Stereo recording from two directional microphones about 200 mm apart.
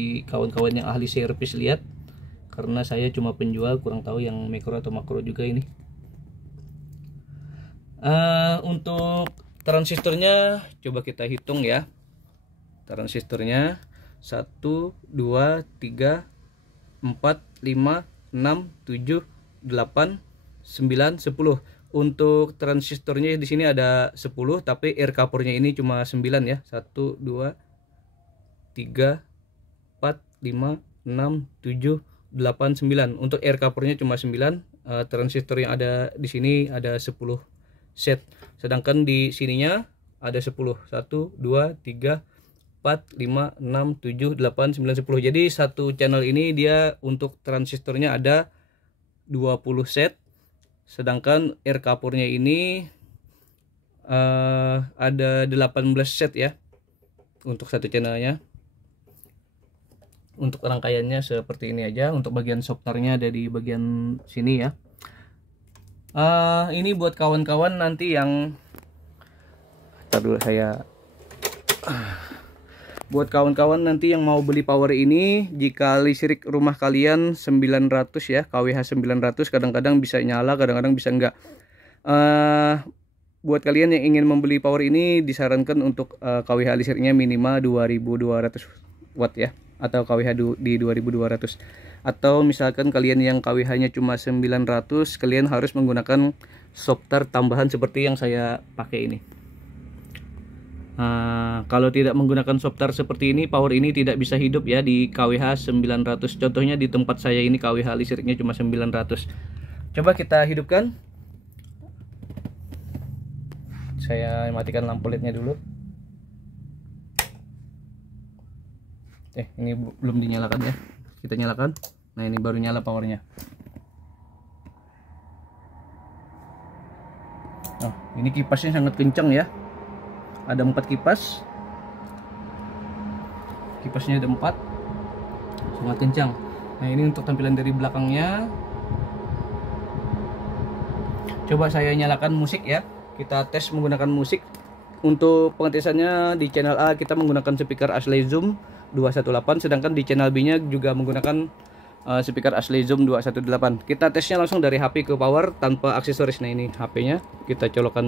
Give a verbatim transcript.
kawan-kawan yang ahli servis lihat, karena saya cuma penjual, kurang tahu yang mikro atau makro juga ini. Uh, untuk transistornya coba kita hitung ya. Transistornya satu, dua, tiga, empat, lima, enam, tujuh, delapan, sembilan, sepuluh. Untuk transistornya di sini ada sepuluh, tapi air covernya ini cuma sembilan ya. satu, dua, tiga, empat, lima, enam, tujuh, delapan, sembilan. Untuk air covernya cuma sembilan. Uh, transistor yang ada di sini ada sepuluh set. Sedangkan di sininya ada sepuluh. satu, dua, tiga, empat, lima, enam, tujuh, delapan, sembilan, sepuluh. Jadi satu channel ini dia untuk transistornya ada dua puluh set. Sedangkan air covernya ini uh, ada delapan belas set ya. Untuk satu channelnya. Untuk rangkaiannya seperti ini aja. Untuk bagian softernya ada di bagian sini ya. Uh, ini buat kawan-kawan nanti yang Ntar dulu saya buat kawan-kawan nanti yang mau beli power ini, jika listrik rumah kalian sembilan ratus ya, K W H sembilan ratus, kadang-kadang bisa nyala, kadang-kadang bisa enggak. Uh, buat kalian yang ingin membeli power ini, disarankan untuk uh, K W H listriknya minimal dua ribu dua ratus watt ya, atau K W H di dua ribu dua ratus. Atau misalkan kalian yang K W H-nya cuma sembilan ratus, kalian harus menggunakan softer tambahan seperti yang saya pakai ini. Nah, kalau tidak menggunakan softer seperti ini, power ini tidak bisa hidup ya di K W H sembilan ratus. Contohnya di tempat saya ini K W H listriknya cuma sembilan ratus. Coba kita hidupkan. Saya matikan lampu L E D-nya dulu. Eh, ini belum dinyalakan ya. Kita nyalakan. Nah, ini baru nyala powernya. Nah, ini kipasnya sangat kencang ya. Ada empat kipas. Kipasnya ada empat. Sangat kencang. Nah, ini untuk tampilan dari belakangnya. Coba saya nyalakan musik ya. Kita tes menggunakan musik. Untuk pengetesannya di channel A kita menggunakan speaker Ashley Zoom dua satu delapan, sedangkan di channel B nya juga menggunakan uh, speaker Ashley Zoom dua satu delapan. Kita tesnya langsung dari H P ke power tanpa aksesoris. Nah, ini H P nya kita colokkan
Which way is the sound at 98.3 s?
10° right (ahead or behind).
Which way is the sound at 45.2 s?
45° left (ahead or behind).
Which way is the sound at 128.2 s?
20° left (ahead or behind).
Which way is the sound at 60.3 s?
30° left (ahead or behind).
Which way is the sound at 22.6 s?
55° left (ahead or behind).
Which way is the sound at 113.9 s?
20° left (ahead or behind).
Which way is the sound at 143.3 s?
20° left (ahead or behind).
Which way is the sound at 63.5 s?
15° left (ahead or behind).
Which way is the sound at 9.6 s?
35° left (ahead or behind).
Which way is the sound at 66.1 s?
20° left (ahead or behind).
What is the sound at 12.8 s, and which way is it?
Speech, 50° left (ahead or behind).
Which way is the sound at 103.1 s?
35° left (ahead or behind).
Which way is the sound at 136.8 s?
15° left (ahead or behind).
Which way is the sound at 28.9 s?
55° left (ahead or behind).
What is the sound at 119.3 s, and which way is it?
Speech, 20° left (ahead or behind).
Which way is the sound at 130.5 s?
15° left (ahead or behind).